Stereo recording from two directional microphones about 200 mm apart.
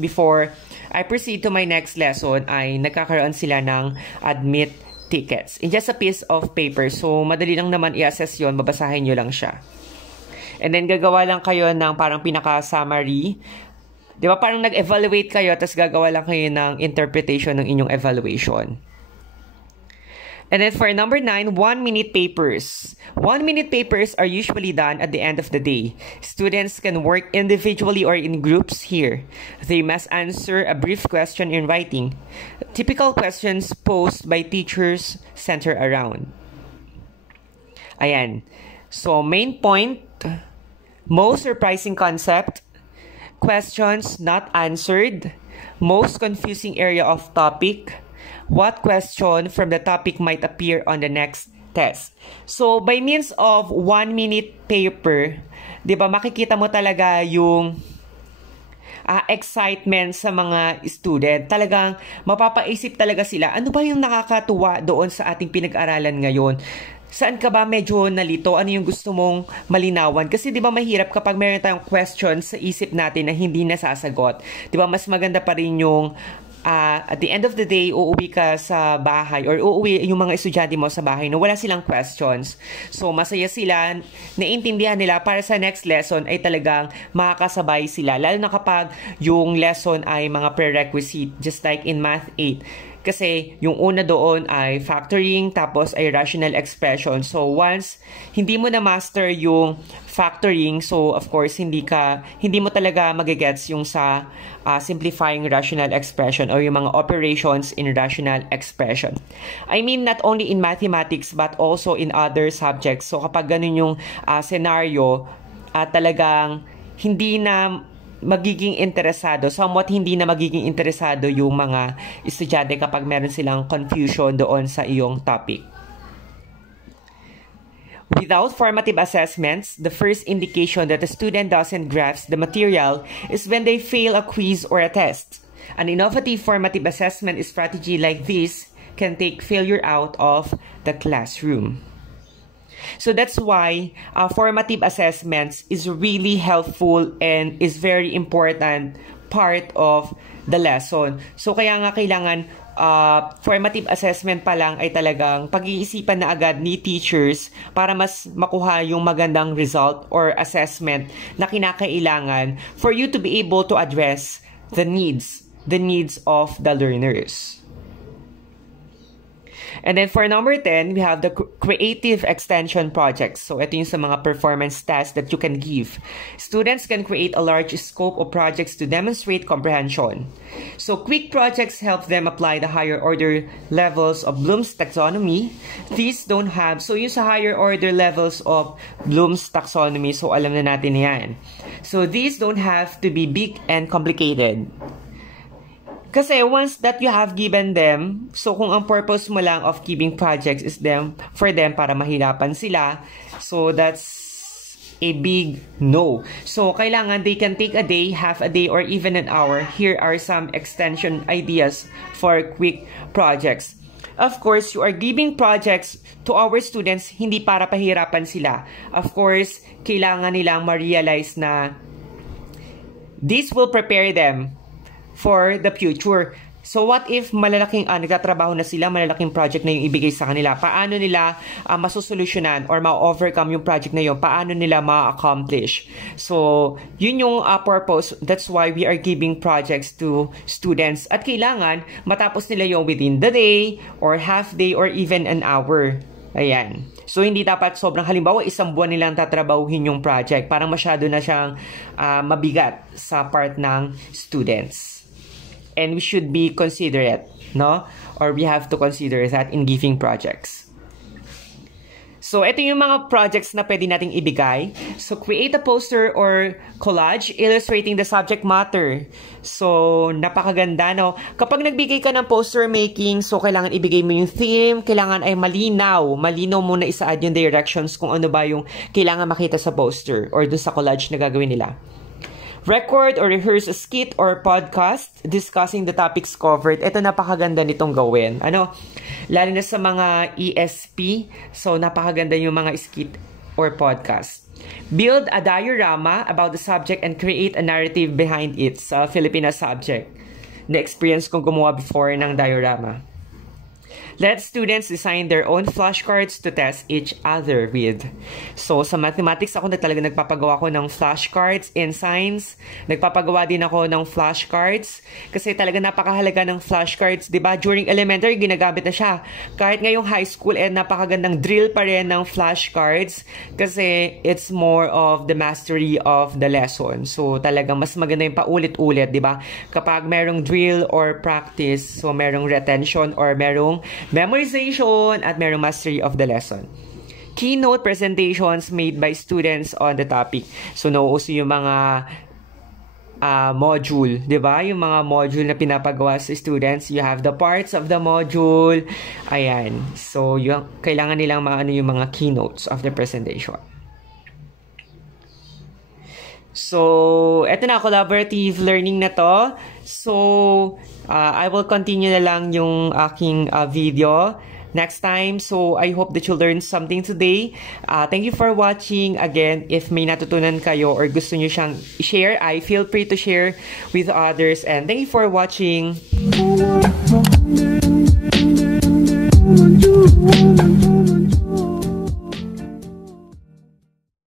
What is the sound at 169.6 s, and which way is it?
A man's voice, 45° right (ahead or behind).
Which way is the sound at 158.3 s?
35° right (ahead or behind).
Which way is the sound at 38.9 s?
40° right (ahead or behind).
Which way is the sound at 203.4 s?
45° right (ahead or behind).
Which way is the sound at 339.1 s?
45° right (ahead or behind).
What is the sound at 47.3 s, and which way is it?
Speech, 30° right (ahead or behind).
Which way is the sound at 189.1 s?
35° right (ahead or behind).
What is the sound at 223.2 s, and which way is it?
Speech, 40° right (ahead or behind).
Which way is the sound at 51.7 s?
30° right (ahead or behind).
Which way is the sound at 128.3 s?
40° right (ahead or behind).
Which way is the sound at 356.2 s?
45° right (ahead or behind).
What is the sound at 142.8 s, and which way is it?
Speech, 40° right (ahead or behind).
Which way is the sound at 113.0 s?
35° right (ahead or behind).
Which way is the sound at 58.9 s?
40° right (ahead or behind).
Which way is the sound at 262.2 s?
45° right (ahead or behind).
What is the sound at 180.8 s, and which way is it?
Speech, 45° right (ahead or behind).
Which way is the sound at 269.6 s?
45° right (ahead or behind).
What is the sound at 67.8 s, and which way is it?
Speech, 45° right (ahead or behind).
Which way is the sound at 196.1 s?
35° right (ahead or behind).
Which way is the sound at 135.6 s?
45° right (ahead or behind).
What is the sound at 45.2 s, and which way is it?
Speech, 45° right (ahead or behind).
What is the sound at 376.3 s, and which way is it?
Music, centre (ahead or behind).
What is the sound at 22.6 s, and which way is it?
A woman's voice, 40° right (ahead or behind).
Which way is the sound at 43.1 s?
45° right (ahead or behind).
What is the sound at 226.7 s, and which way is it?
Speech, 40° right (ahead or behind).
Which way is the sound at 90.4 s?
40° right (ahead or behind).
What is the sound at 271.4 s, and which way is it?
Speech, 40° right (ahead or behind).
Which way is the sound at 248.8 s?
40° right (ahead or behind).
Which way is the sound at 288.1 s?
35° right (ahead or behind).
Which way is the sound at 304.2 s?
45° right (ahead or behind).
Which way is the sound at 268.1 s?
30° right (ahead or behind).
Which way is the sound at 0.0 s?
40° right (ahead or behind).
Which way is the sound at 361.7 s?
35° right (ahead or behind).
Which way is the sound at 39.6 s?
30° right (ahead or behind).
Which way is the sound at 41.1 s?
40° right (ahead or behind).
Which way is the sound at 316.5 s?
40° right (ahead or behind).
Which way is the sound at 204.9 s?
40° right (ahead or behind).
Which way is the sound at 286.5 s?
15° right (ahead or behind).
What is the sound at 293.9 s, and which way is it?
Speech, 45° right (ahead or behind).